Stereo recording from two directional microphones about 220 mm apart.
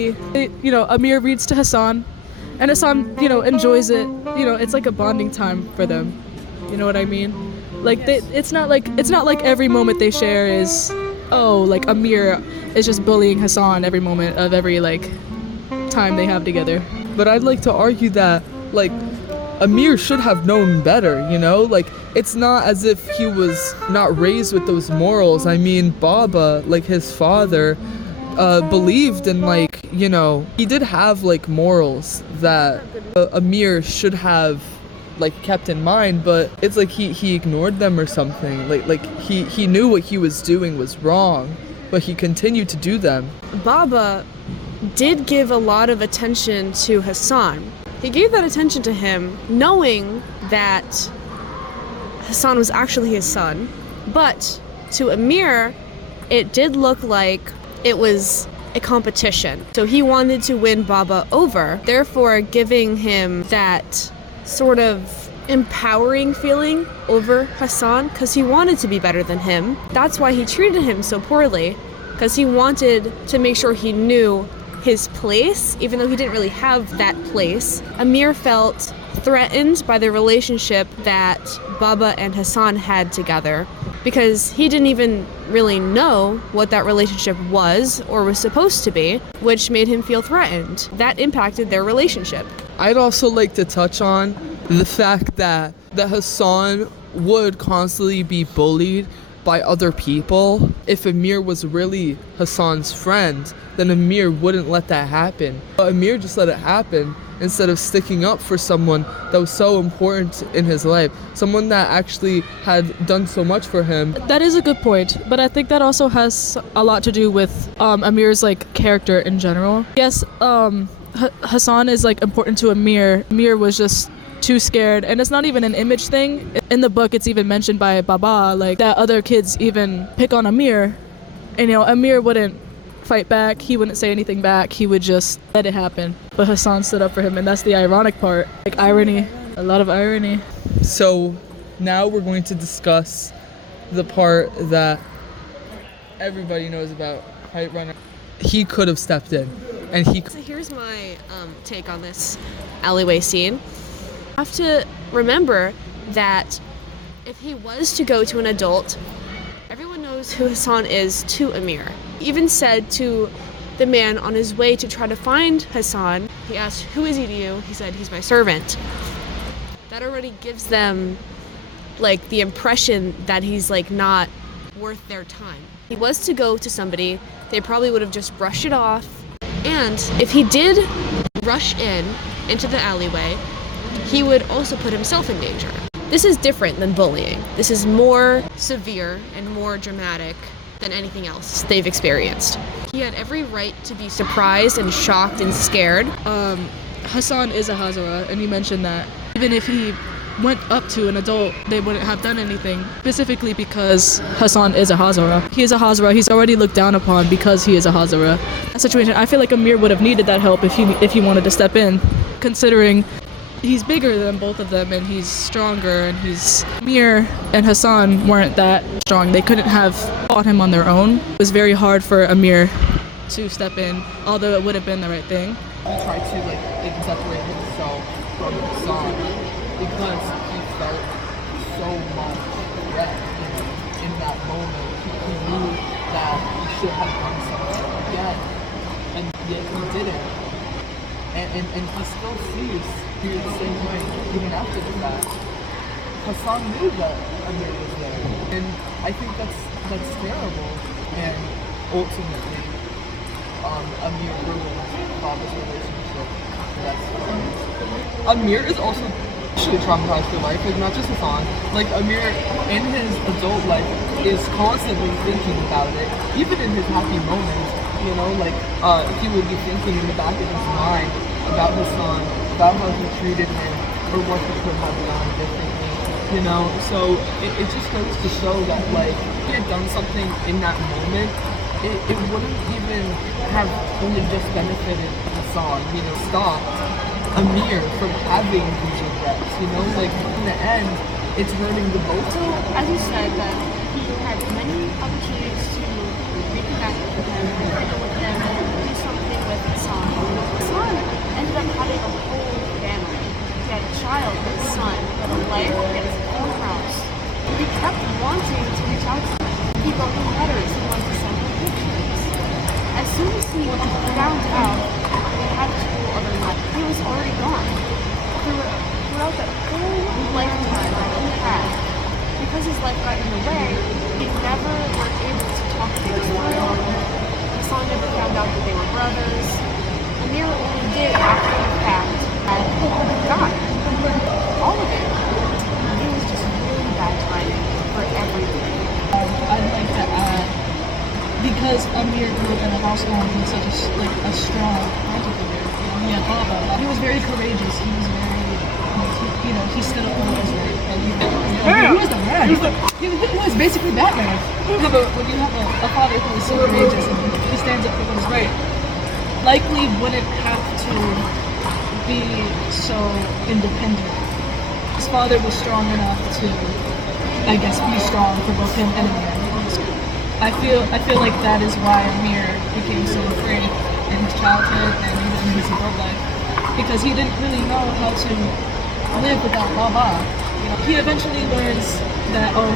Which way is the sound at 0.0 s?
50° left (ahead or behind).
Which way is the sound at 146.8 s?
40° left (ahead or behind).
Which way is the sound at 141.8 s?
70° left (ahead or behind).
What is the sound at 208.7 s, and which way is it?
A woman's voice, 40° left (ahead or behind).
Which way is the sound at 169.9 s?
50° left (ahead or behind).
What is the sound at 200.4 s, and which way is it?
Speech, 35° left (ahead or behind).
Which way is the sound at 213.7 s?
35° left (ahead or behind).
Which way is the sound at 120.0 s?
50° left (ahead or behind).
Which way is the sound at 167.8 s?
50° left (ahead or behind).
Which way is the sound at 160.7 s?
50° left (ahead or behind).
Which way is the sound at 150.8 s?
45° left (ahead or behind).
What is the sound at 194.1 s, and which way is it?
A woman's voice, 50° left (ahead or behind).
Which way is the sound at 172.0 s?
50° left (ahead or behind).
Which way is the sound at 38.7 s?
35° left (ahead or behind).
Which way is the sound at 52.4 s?
55° left (ahead or behind).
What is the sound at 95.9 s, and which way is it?
Speech, 50° left (ahead or behind).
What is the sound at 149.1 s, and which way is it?
A man's voice, 90° left.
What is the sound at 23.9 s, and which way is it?
Speech, 45° left (ahead or behind).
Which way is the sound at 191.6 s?
50° left (ahead or behind).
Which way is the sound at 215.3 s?
40° left (ahead or behind).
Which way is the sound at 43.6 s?
50° left (ahead or behind).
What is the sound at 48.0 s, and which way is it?
Speech, 55° left (ahead or behind).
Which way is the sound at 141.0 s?
90° left.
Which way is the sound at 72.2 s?
50° left (ahead or behind).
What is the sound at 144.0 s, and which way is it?
A man's voice, 40° left (ahead or behind).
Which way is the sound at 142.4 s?
40° left (ahead or behind).